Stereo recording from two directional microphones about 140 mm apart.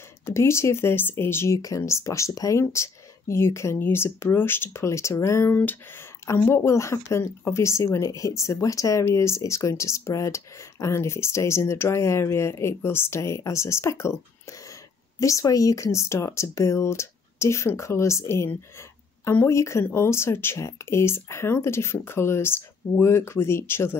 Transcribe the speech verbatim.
The beauty of this is you can splash the paint, you can use a brush to pull it around, and what will happen, obviously, when it hits the wet areas, it's going to spread, and if it stays in the dry area, it will stay as a speckle. This way you can start to build different colours in, and what you can also check is how the different colours work with each other.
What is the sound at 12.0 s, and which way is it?
Speech, 20° left (ahead or behind).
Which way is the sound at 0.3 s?
20° left (ahead or behind).